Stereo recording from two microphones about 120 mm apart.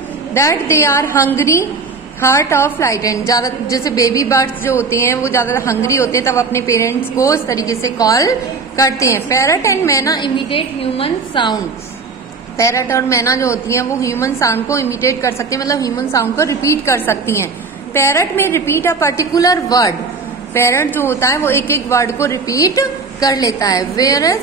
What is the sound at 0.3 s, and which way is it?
A woman's voice, 25° left (ahead or behind).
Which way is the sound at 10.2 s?
45° left (ahead or behind).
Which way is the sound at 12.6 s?
25° left (ahead or behind).